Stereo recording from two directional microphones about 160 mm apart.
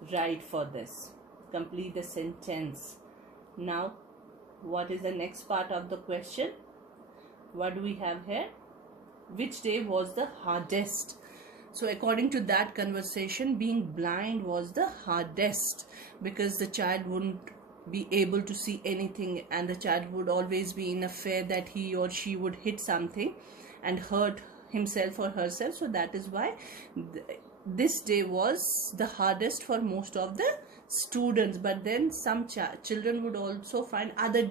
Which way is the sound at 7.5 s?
40° right (ahead or behind).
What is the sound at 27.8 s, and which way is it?
Speech, 60° right (ahead or behind).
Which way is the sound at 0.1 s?
45° right (ahead or behind).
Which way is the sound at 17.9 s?
70° right (ahead or behind).